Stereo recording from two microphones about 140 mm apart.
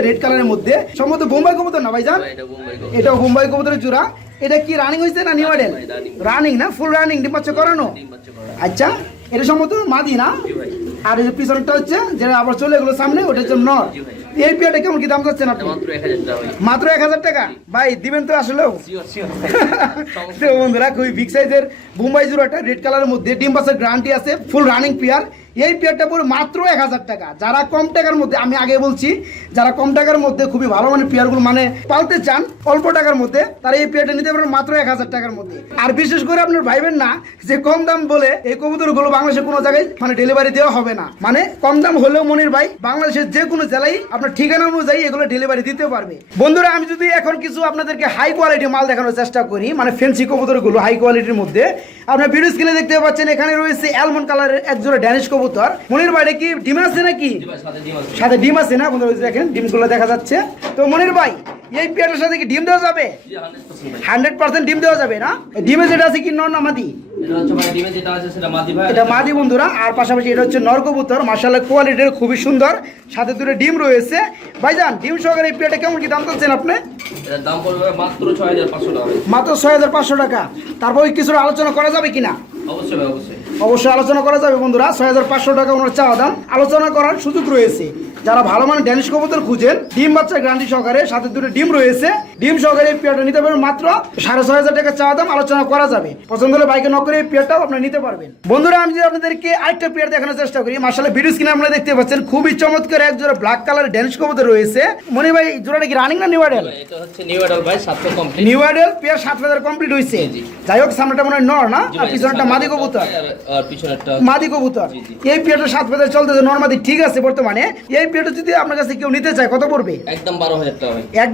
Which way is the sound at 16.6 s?
30° left (ahead or behind).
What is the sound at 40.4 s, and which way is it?
Speech, 25° left (ahead or behind).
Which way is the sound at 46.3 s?
5° right (ahead or behind).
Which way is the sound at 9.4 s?
35° left (ahead or behind).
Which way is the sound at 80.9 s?
15° left (ahead or behind).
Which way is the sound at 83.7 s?
5° left (ahead or behind).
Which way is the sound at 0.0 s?
35° left (ahead or behind).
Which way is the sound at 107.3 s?
55° left (ahead or behind).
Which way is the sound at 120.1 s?
55° left (ahead or behind).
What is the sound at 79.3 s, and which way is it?
Speech, 15° left (ahead or behind).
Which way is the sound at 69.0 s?
5° left (ahead or behind).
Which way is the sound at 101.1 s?
5° left (ahead or behind).